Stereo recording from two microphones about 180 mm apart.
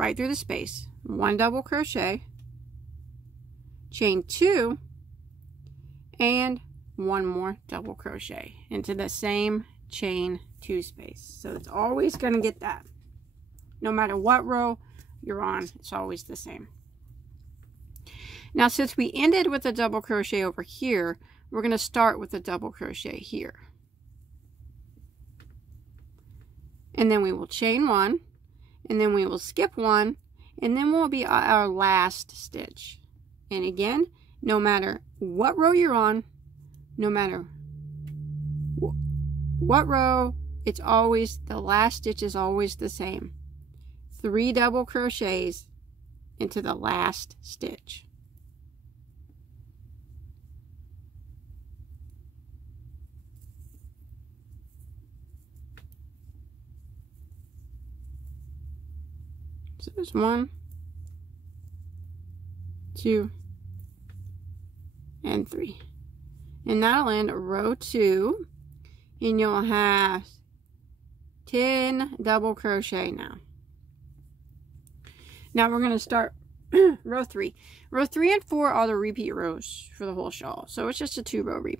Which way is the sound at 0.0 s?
5° right (ahead or behind).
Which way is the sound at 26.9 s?
15° right (ahead or behind).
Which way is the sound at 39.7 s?
25° right (ahead or behind).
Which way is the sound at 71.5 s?
20° right (ahead or behind).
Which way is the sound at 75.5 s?
20° right (ahead or behind).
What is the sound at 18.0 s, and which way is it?
Speech, centre (ahead or behind).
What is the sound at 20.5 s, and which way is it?
Speech, centre (ahead or behind).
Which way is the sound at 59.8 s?
25° right (ahead or behind).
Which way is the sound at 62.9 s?
25° right (ahead or behind).